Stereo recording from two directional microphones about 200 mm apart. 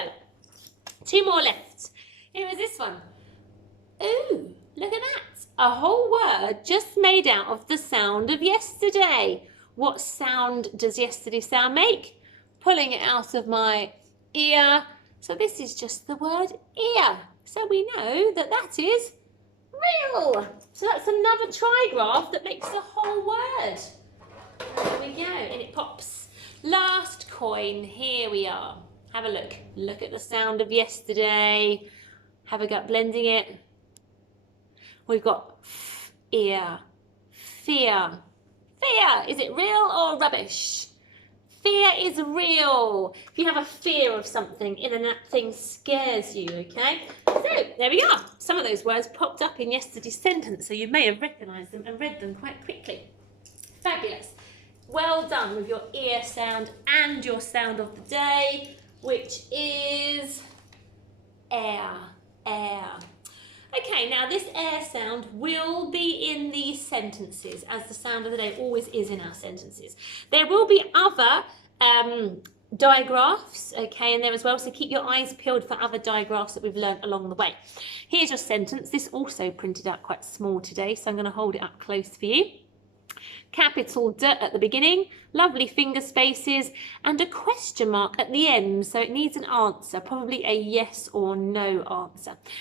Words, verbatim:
Two more left. Here is this one. Ooh, look at that. A whole word just made out of the sound of yesterday. What sound does yesterday sound make? Pulling it out of my ear. So this is just the word ear. So we know that that is real. So that's another trigraph that makes the whole word. There we go, and it pops. Last coin, here we are. Have a look. Look at the sound of yesterday. Have a gut blending it. We've got f ear, fear. Fear, is it real or rubbish? Fear is real. If you have a fear of something, then that thing scares you, okay? So, there we are. Some of those words popped up in yesterday's sentence, so you may have recognised them and read them quite quickly. Fabulous. Well done with your ear sound and your sound of the day, which is air, air. Okay, now this air sound will be in these sentences, as the sound of the day always is in our sentences. There will be other um, digraphs, okay, in there as well, so keep your eyes peeled for other digraphs that we've learnt along the way. Here's your sentence. This also printed out quite small today, so I'm going to hold it up close for you. Capital D at the beginning, lovely finger spaces, and a question mark at the end, so it needs an answer, probably a yes or no answer.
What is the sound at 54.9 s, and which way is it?
A woman's voice, 10° right (ahead or behind).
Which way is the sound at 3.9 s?
30° right (ahead or behind).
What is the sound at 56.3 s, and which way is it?
A woman's voice, 35° right (ahead or behind).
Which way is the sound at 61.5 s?
30° right (ahead or behind).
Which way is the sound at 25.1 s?
25° right (ahead or behind).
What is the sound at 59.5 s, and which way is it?
A woman's voice, 20° right (ahead or behind).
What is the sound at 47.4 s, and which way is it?
Speech, 30° right (ahead or behind).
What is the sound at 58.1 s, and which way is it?
A woman's voice, 25° right (ahead or behind).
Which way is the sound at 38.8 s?
25° right (ahead or behind).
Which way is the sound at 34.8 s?
25° right (ahead or behind).